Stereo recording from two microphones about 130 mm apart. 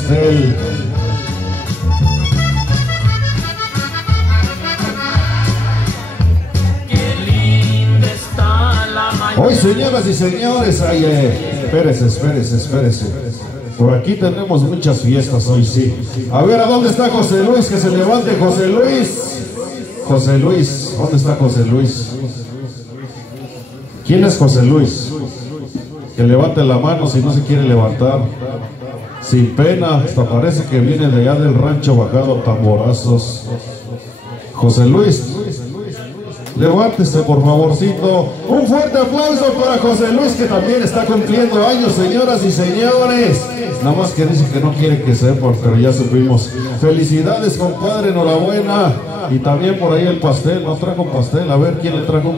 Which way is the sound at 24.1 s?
15° left (ahead or behind).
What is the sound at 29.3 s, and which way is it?
A man's voice, 15° left (ahead or behind).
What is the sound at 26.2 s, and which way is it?
A man's voice, 15° left (ahead or behind).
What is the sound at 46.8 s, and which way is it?
A man's voice, 15° left (ahead or behind).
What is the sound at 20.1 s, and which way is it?
A man's voice, 15° left (ahead or behind).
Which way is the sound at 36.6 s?
15° left (ahead or behind).